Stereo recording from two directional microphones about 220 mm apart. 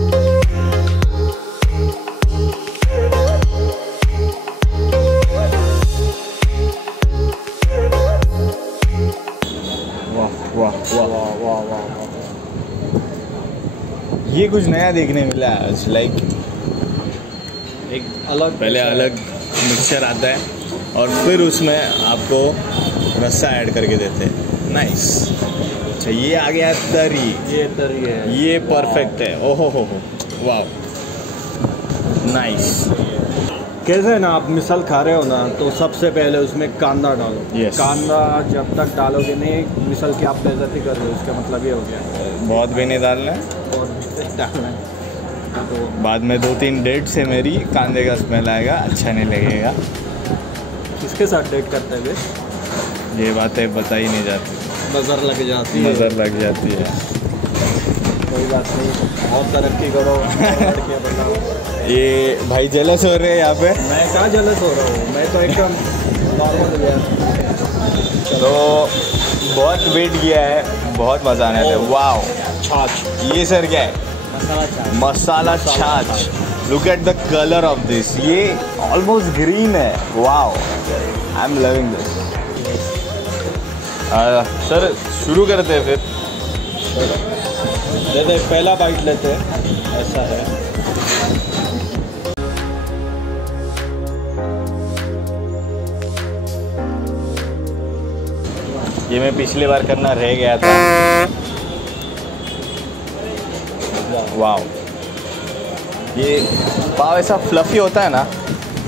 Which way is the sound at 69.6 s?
5° left (ahead or behind).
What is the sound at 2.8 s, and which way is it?
Music, centre (ahead or behind).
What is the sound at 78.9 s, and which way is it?
Speech, 15° left (ahead or behind).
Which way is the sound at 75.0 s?
5° left (ahead or behind).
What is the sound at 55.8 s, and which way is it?
Speech, 40° left (ahead or behind).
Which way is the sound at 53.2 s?
40° left (ahead or behind).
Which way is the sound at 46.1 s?
40° left (ahead or behind).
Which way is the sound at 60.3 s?
35° left (ahead or behind).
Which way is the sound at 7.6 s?
Centre (ahead or behind).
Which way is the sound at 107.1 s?
Centre (ahead or behind).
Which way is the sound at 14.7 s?
15° left (ahead or behind).